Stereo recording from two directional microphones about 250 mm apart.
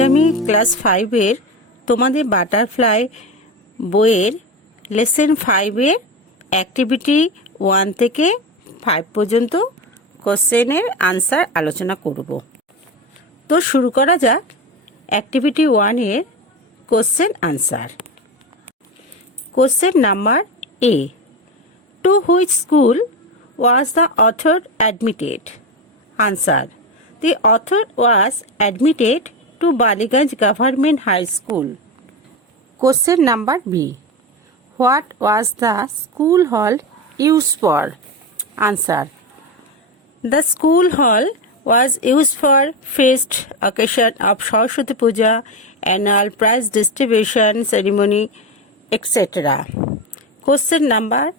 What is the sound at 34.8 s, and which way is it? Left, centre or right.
A woman's voice, centre.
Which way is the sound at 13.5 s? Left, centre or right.
Left.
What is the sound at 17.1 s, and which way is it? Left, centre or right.
Speech, left.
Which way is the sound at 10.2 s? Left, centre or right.
Centre.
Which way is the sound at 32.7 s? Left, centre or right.
Centre.